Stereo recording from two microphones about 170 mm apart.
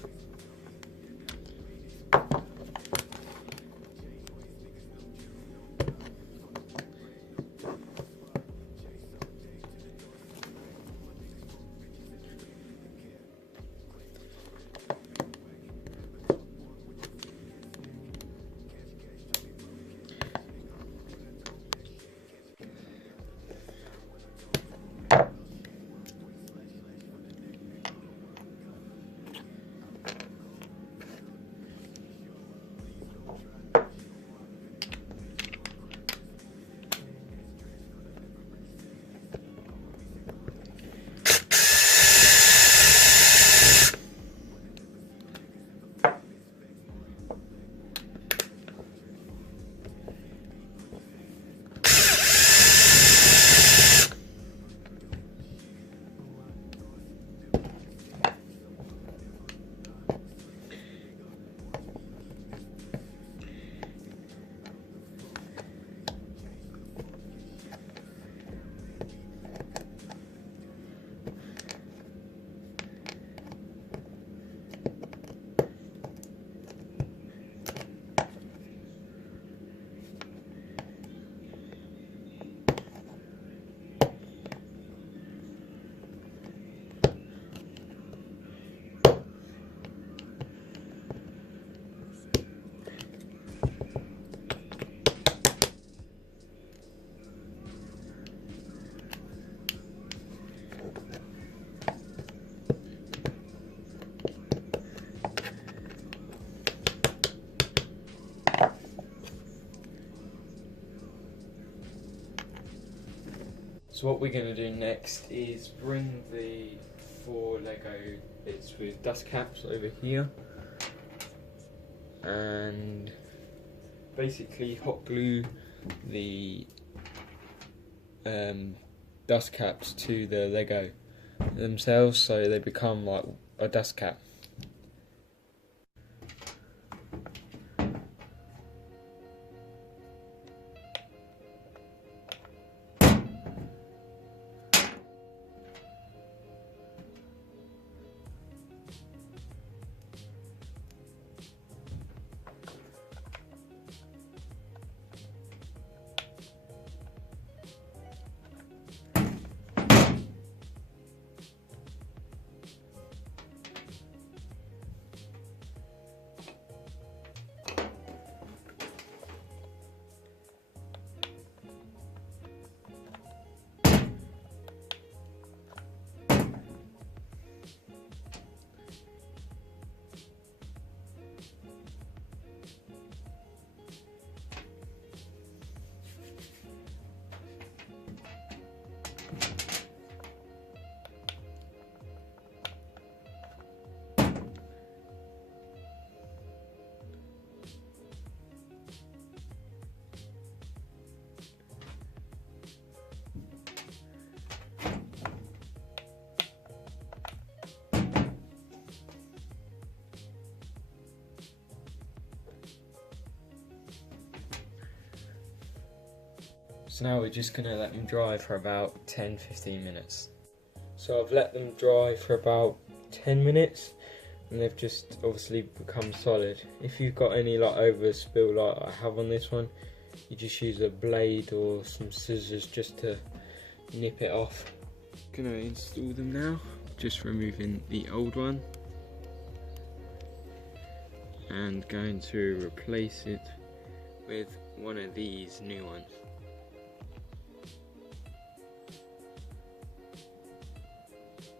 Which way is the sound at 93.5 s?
Centre (ahead or behind).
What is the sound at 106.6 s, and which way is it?
Finger snapping, 5° left (ahead or behind).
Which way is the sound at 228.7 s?
20° left (ahead or behind).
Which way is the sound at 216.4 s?
Centre (ahead or behind).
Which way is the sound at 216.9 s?
25° left (ahead or behind).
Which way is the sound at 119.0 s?
45° left (ahead or behind).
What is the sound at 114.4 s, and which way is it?
Speech, 35° left (ahead or behind).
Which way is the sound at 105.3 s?
5° left (ahead or behind).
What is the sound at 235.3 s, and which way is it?
Speech, 5° left (ahead or behind).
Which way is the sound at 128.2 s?
35° left (ahead or behind).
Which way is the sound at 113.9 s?
30° left (ahead or behind).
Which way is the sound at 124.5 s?
45° left (ahead or behind).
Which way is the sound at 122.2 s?
25° left (ahead or behind).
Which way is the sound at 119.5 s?
25° left (ahead or behind).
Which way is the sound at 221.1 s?
35° left (ahead or behind).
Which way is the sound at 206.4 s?
15° left (ahead or behind).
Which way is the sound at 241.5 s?
Centre (ahead or behind).